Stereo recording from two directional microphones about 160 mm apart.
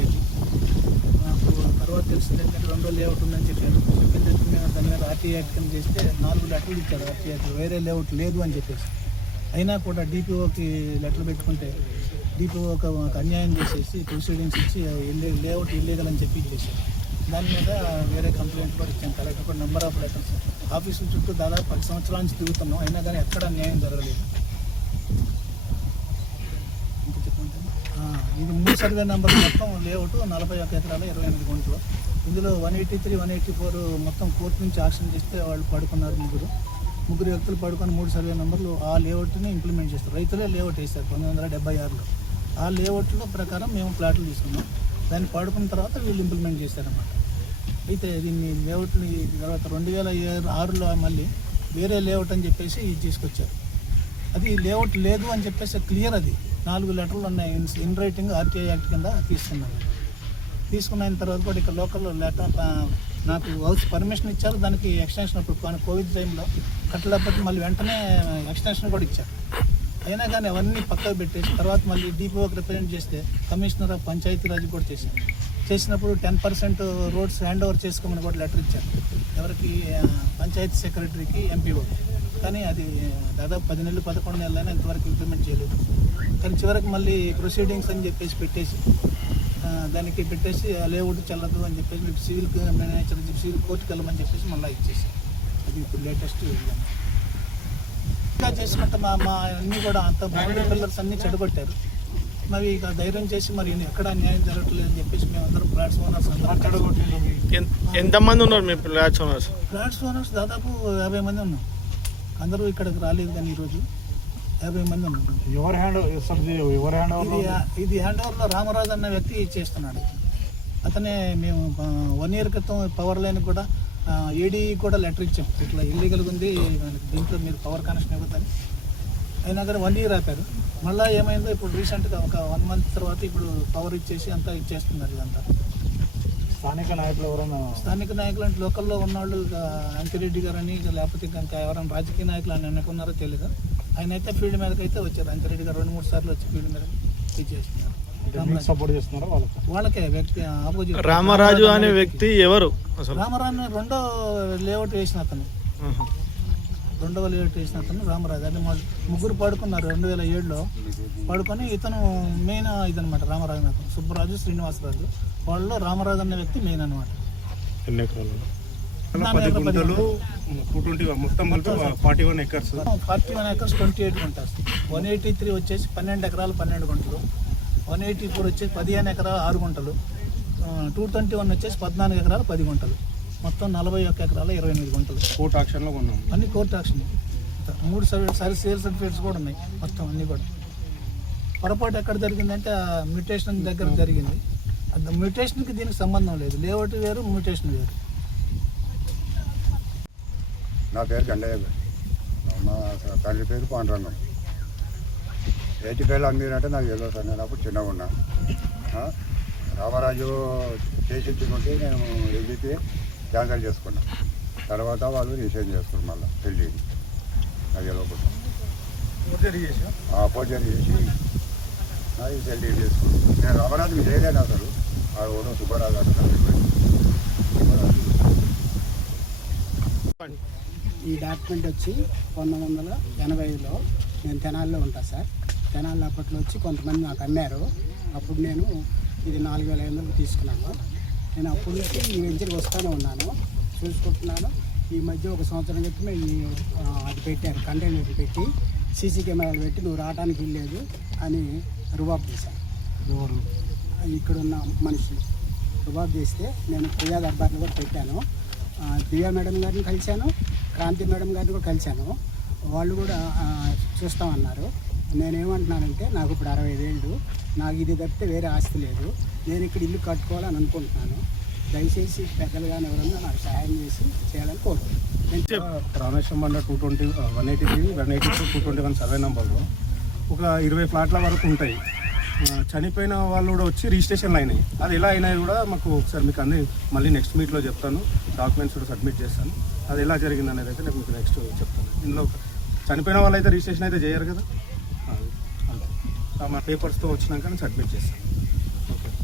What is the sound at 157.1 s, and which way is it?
Speech, 15° right (ahead or behind).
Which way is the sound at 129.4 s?
15° right (ahead or behind).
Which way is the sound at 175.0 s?
20° right (ahead or behind).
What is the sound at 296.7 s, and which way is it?
Speech, 20° right (ahead or behind).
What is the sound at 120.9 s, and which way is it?
Speech, 20° right (ahead or behind).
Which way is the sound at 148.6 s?
90° right.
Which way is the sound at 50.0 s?
20° right (ahead or behind).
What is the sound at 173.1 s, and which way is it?
Speech, 15° right (ahead or behind).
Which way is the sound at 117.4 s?
15° right (ahead or behind).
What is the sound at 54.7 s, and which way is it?
Speech, 15° right (ahead or behind).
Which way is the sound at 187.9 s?
25° right (ahead or behind).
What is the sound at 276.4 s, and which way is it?
Speech, 20° right (ahead or behind).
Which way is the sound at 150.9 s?
10° right (ahead or behind).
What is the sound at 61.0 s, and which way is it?
Speech, 20° right (ahead or behind).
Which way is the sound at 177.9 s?
20° right (ahead or behind).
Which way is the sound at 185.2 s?
55° right (ahead or behind).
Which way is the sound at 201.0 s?
20° right (ahead or behind).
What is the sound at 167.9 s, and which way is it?
Speech, 60° left (ahead or behind).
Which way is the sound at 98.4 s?
20° right (ahead or behind).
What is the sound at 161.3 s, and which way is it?
Speech, 20° right (ahead or behind).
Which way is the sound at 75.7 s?
20° right (ahead or behind).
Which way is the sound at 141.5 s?
20° right (ahead or behind).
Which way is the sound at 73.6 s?
25° right (ahead or behind).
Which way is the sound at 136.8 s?
60° right (ahead or behind).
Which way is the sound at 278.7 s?
25° right (ahead or behind).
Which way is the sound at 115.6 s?
70° right (ahead or behind).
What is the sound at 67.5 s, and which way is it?
Speech, 20° right (ahead or behind).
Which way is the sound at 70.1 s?
20° right (ahead or behind).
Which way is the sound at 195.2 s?
20° right (ahead or behind).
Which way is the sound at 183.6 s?
20° right (ahead or behind).